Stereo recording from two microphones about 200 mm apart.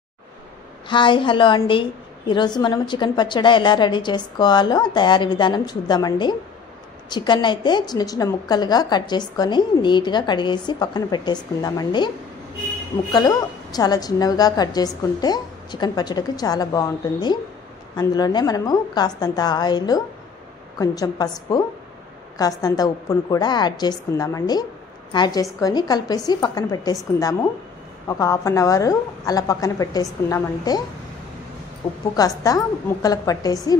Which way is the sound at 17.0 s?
20° left (ahead or behind).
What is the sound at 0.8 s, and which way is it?
A woman's voice, 25° left (ahead or behind).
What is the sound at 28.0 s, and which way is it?
A woman's voice, 15° left (ahead or behind).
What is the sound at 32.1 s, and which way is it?
A woman's voice, 20° left (ahead or behind).